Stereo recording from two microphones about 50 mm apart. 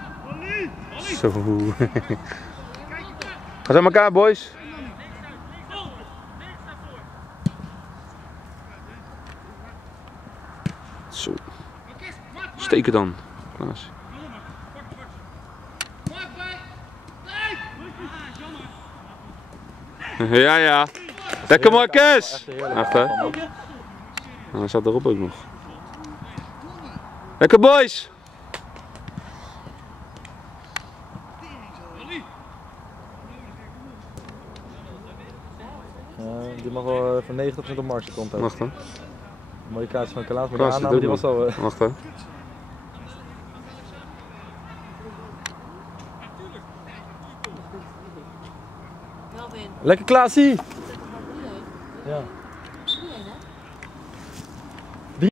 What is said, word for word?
Zo. Ga aan elkaar, boys. Zo. Steken dan. Klaas. Ja, ja. Lekker Marcus! Echt hè? Hij staat erop ook nog. Lekker boys! Uh, die mag wel van negentig procent op Mark's kant hebben. Wacht hè. Mooie kaartje van Klaas, maar de aanname die was al... Uh... Wacht hè. Lekker Klaasie! Ja.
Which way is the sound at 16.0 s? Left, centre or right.
Centre.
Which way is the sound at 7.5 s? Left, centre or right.
Centre.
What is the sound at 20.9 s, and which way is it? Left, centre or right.
Run, centre.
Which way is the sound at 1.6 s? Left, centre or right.
Centre.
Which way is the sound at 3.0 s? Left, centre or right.
Centre.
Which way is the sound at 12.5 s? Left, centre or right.
Centre.